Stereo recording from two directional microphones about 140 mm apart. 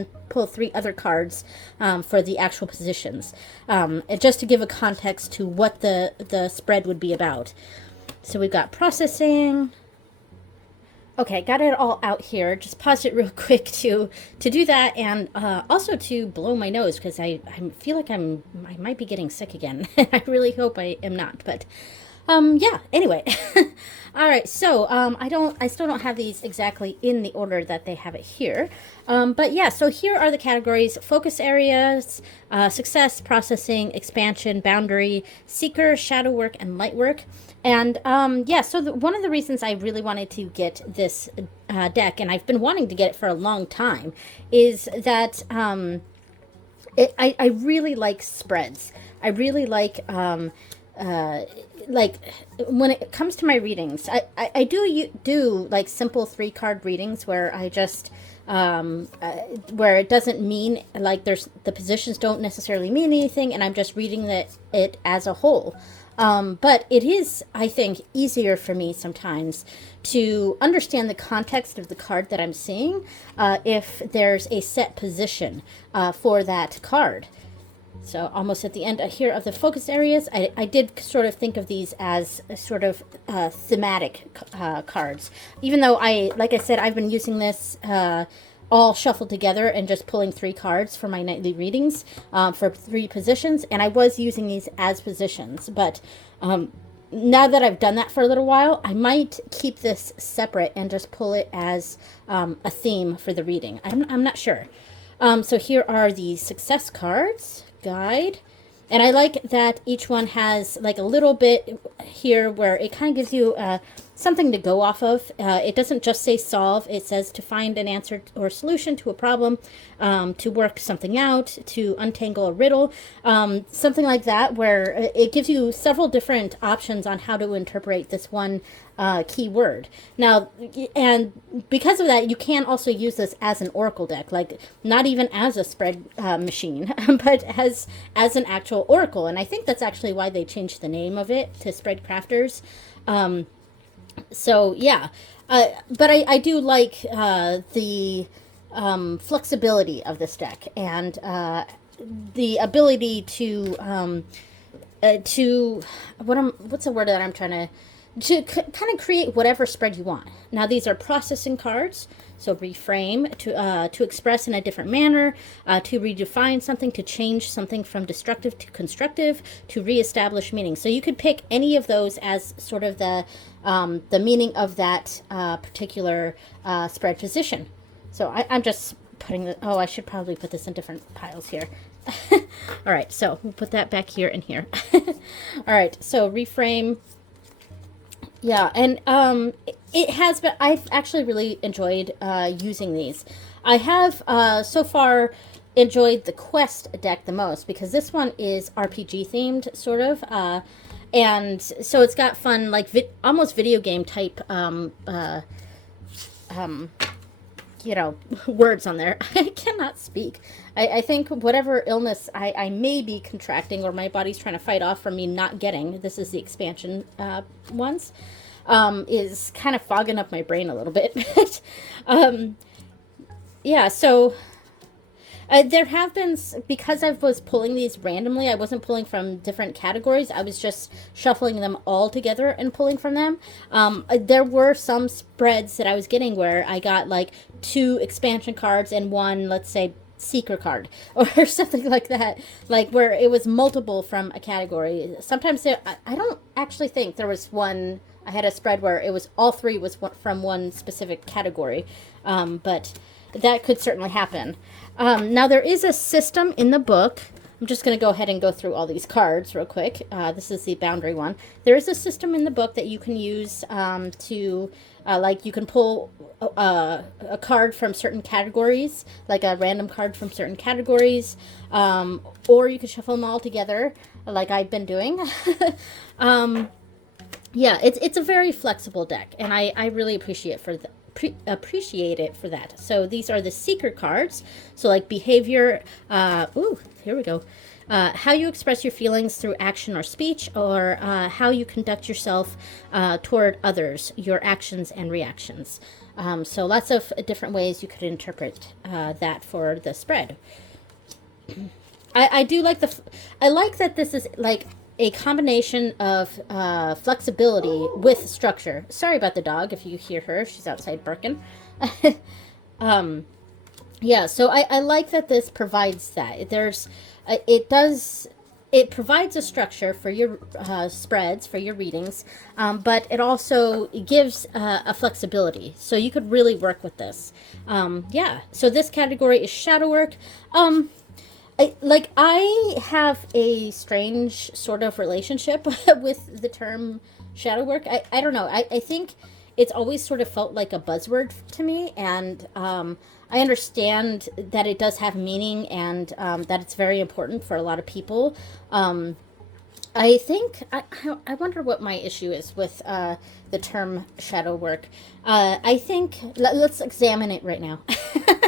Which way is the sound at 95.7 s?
35° left (ahead or behind).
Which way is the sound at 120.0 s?
50° left (ahead or behind).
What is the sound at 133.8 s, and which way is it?
A woman's voice, 30° left (ahead or behind).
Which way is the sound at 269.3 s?
20° left (ahead or behind).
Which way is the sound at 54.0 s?
Centre (ahead or behind).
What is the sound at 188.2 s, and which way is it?
A woman's voice, 25° left (ahead or behind).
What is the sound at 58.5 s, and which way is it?
Speech, 30° left (ahead or behind).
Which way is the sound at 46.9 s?
15° left (ahead or behind).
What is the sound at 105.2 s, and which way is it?
Speech, 35° left (ahead or behind).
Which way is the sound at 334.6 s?
35° left (ahead or behind).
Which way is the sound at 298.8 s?
40° left (ahead or behind).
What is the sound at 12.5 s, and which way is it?
A woman's voice, 60° left (ahead or behind).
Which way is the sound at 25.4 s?
20° right (ahead or behind).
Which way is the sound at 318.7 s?
45° left (ahead or behind).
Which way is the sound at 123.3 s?
45° left (ahead or behind).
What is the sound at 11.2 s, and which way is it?
Speech, 15° left (ahead or behind).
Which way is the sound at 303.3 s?
35° left (ahead or behind).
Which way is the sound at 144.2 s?
45° left (ahead or behind).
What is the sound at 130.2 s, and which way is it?
A woman's voice, 45° left (ahead or behind).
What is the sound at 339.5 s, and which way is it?
A woman's voice, 40° left (ahead or behind).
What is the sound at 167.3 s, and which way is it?
Speech, 60° left (ahead or behind).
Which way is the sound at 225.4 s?
50° left (ahead or behind).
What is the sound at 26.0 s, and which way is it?
Speech, 25° left (ahead or behind).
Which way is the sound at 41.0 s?
55° left (ahead or behind).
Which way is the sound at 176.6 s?
25° left (ahead or behind).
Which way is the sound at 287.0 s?
70° left (ahead or behind).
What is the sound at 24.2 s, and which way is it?
A woman's voice, 90° left.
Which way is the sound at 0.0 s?
20° left (ahead or behind).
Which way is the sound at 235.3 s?
40° left (ahead or behind).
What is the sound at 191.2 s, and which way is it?
A woman's voice, 30° left (ahead or behind).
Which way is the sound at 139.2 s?
20° left (ahead or behind).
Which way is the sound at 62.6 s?
20° left (ahead or behind).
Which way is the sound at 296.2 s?
35° left (ahead or behind).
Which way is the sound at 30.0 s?
55° left (ahead or behind).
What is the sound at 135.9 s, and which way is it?
A woman's voice, 15° left (ahead or behind).